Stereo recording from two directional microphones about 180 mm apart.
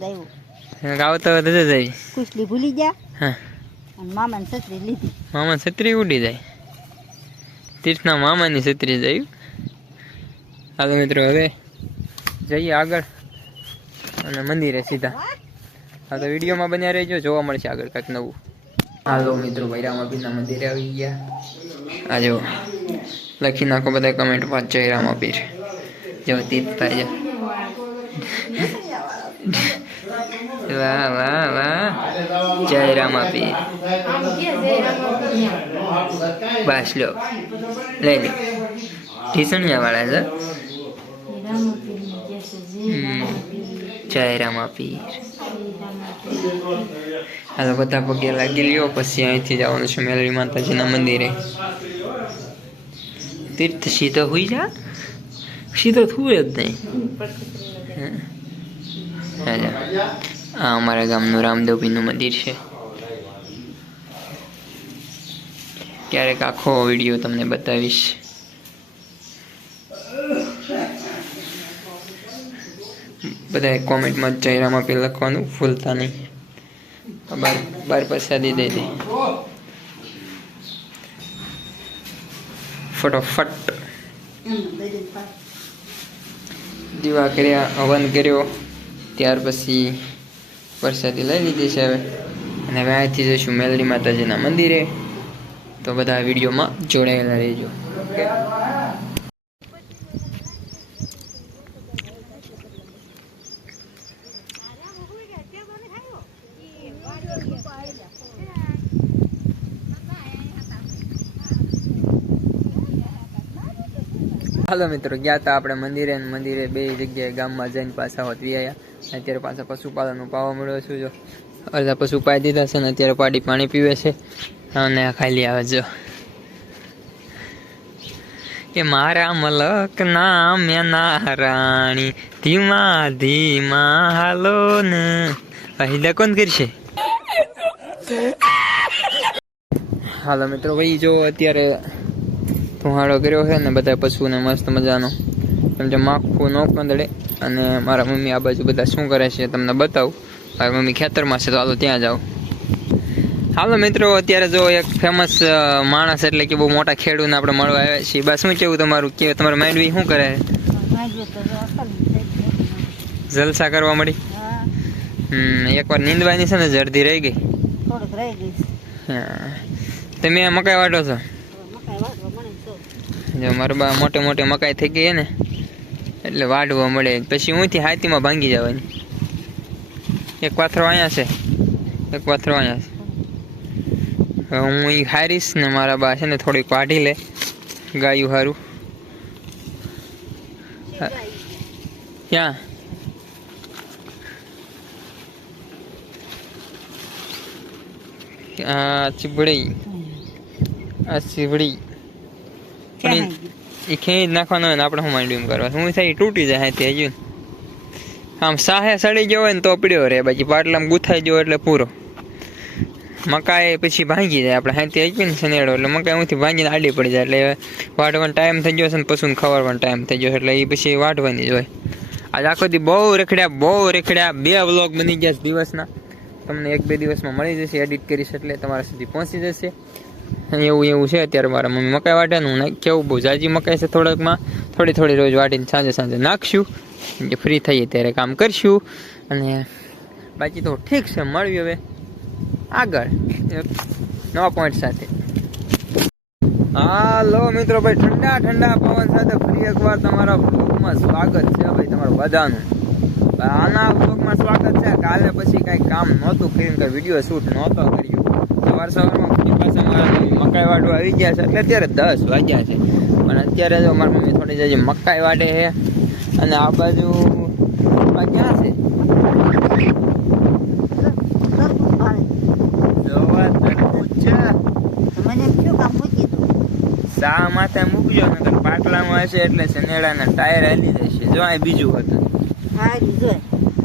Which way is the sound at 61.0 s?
5° right (ahead or behind).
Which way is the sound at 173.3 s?
5° right (ahead or behind).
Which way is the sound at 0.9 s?
Centre (ahead or behind).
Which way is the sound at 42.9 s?
10° right (ahead or behind).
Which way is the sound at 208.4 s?
5° right (ahead or behind).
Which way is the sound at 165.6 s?
15° right (ahead or behind).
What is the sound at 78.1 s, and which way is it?
A man's voice, 5° right (ahead or behind).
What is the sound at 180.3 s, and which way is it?
Speech, 10° right (ahead or behind).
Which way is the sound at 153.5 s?
Centre (ahead or behind).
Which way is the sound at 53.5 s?
10° right (ahead or behind).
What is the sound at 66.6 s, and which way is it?
Speech, 10° left (ahead or behind).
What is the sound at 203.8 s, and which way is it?
Speech, 5° right (ahead or behind).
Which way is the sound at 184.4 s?
15° right (ahead or behind).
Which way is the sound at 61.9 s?
Centre (ahead or behind).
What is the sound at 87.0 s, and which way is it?
A man's voice, 10° right (ahead or behind).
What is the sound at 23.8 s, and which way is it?
A man's voice, 20° right (ahead or behind).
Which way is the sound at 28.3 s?
5° right (ahead or behind).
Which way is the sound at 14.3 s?
10° right (ahead or behind).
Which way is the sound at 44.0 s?
5° right (ahead or behind).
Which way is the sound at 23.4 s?
20° right (ahead or behind).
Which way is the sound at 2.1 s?
35° left (ahead or behind).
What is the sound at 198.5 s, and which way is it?
Speech, 5° right (ahead or behind).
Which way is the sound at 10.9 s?
75° right (ahead or behind).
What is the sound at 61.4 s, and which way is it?
Speech, 20° right (ahead or behind).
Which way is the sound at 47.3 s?
10° right (ahead or behind).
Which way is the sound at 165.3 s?
15° right (ahead or behind).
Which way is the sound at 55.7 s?
10° right (ahead or behind).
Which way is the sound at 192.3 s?
30° right (ahead or behind).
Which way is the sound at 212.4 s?
10° right (ahead or behind).